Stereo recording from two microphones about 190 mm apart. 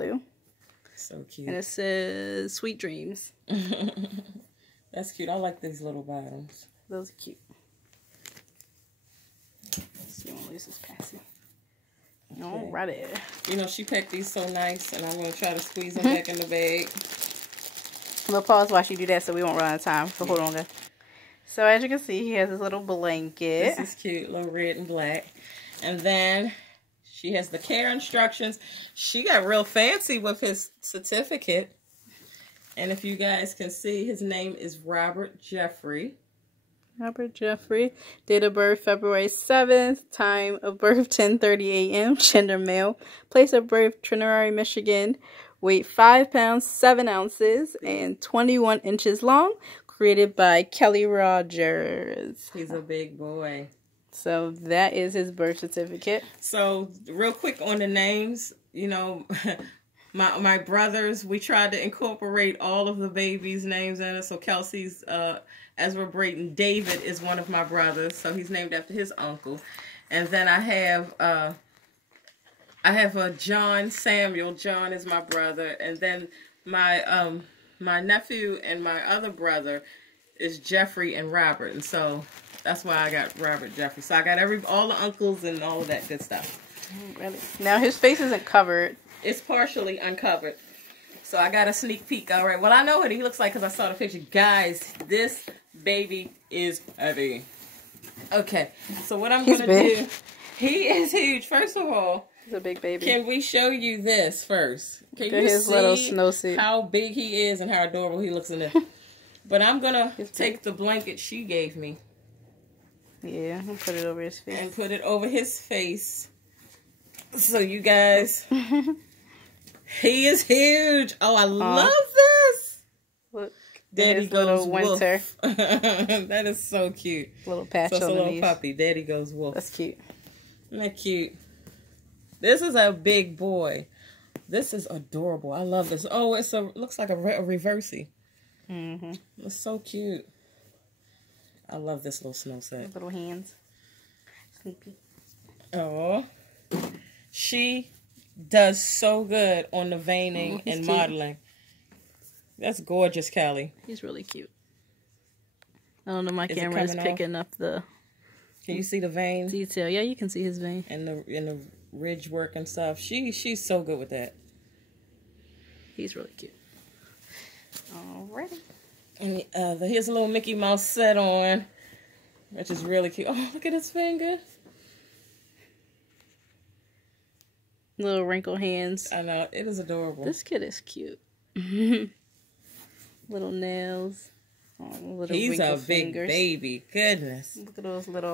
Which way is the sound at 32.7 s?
20° right (ahead or behind).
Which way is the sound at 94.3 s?
65° right (ahead or behind).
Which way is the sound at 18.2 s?
15° left (ahead or behind).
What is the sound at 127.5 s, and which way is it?
Speech, 5° left (ahead or behind).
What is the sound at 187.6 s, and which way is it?
Speech, 10° left (ahead or behind).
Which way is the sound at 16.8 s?
20° right (ahead or behind).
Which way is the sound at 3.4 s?
35° right (ahead or behind).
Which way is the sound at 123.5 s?
20° right (ahead or behind).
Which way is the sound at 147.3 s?
45° right (ahead or behind).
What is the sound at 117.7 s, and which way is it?
Speech, 40° right (ahead or behind).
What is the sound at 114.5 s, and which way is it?
A woman's voice, 35° right (ahead or behind).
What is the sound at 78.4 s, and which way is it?
Speech, 55° right (ahead or behind).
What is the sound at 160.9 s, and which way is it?
Speech, 45° right (ahead or behind).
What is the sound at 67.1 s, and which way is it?
Speech, 55° right (ahead or behind).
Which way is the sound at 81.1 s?
55° right (ahead or behind).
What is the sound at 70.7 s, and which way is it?
Speech, 60° right (ahead or behind).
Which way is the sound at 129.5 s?
15° left (ahead or behind).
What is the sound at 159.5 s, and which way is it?
Speech, 5° right (ahead or behind).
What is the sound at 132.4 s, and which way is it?
Speech, 20° right (ahead or behind).